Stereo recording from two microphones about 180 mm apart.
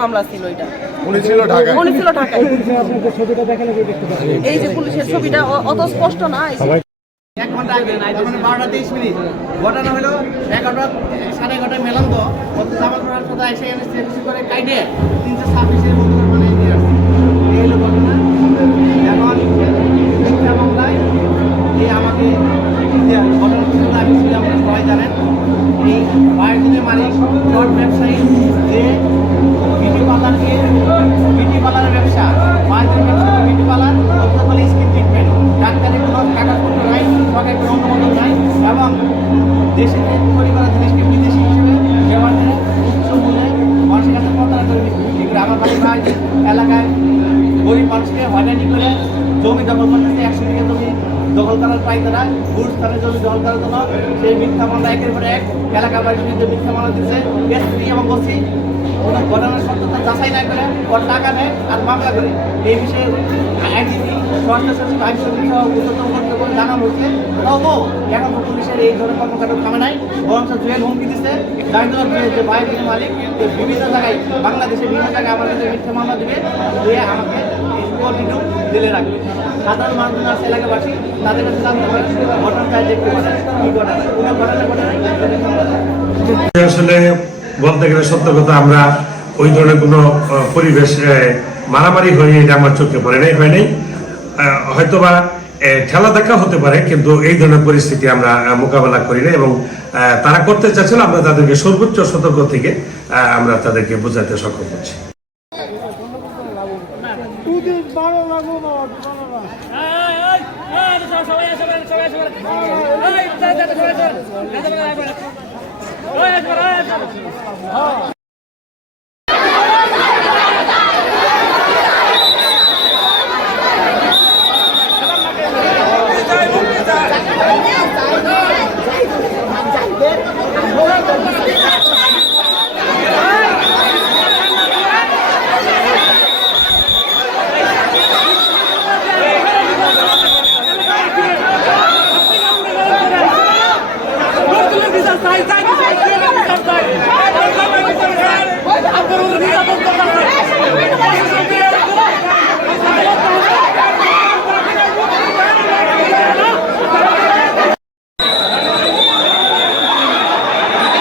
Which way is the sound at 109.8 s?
40° left (ahead or behind).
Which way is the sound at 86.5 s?
Centre (ahead or behind).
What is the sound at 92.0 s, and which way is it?
A man's voice, centre (ahead or behind).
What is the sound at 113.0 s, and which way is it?
Speech, 60° left (ahead or behind).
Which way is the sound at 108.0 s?
45° left (ahead or behind).